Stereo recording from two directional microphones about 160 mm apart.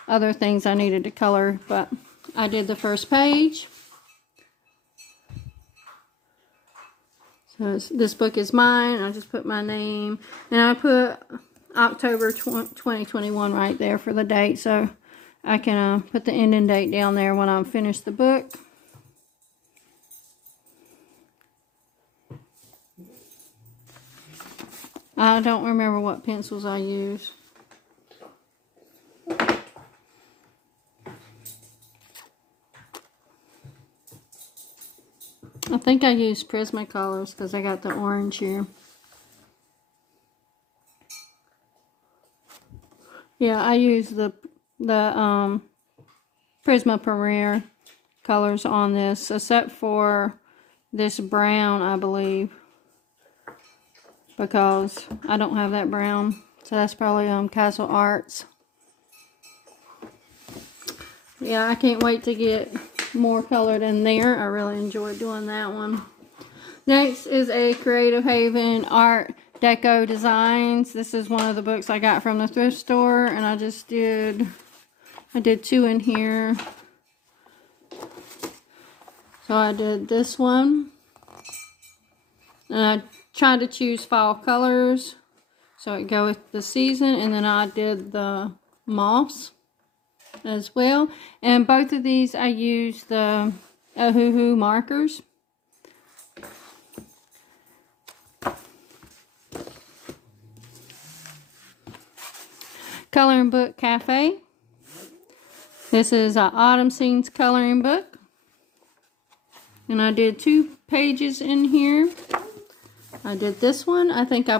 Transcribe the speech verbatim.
other things I needed to color, but I did the first page. So this book is mine. I just put my name, and I put October twenty twenty-one right there for the date, so I can uh, put the ending date down there when I'm finished the book. I don't remember what pencils I use. I think I use Prismacolors because I got the orange here. Yeah, I use the the um, Prisma Premier colors on this, except for this brown, I believe, because I don't have that brown. So that's probably um, Castle Arts. Yeah, I can't wait to get more colored in there. I really enjoyed doing that one. Next is a Creative Haven Art Deco Designs. This is one of the books I got from the thrift store, and I just did I did two in here. So I did this one, and I tried to choose fall colors so it go with the season, and then I did the moss as well. And both of these I used the Ohuhu markers. Coloring Book Cafe. This is an Autumn Scenes coloring book, and I did two pages in here. I did this one. I think I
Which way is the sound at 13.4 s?
45° left (ahead or behind).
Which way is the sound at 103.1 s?
50° left (ahead or behind).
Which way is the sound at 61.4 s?
15° left (ahead or behind).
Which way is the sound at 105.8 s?
35° left (ahead or behind).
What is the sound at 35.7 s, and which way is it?
Speech, 35° left (ahead or behind).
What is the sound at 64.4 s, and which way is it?
Speech, 20° left (ahead or behind).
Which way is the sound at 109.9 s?
45° left (ahead or behind).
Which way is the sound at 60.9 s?
25° left (ahead or behind).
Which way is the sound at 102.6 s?
30° left (ahead or behind).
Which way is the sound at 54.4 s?
40° left (ahead or behind).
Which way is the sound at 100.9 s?
55° left (ahead or behind).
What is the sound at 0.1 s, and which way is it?
Speech, 50° left (ahead or behind).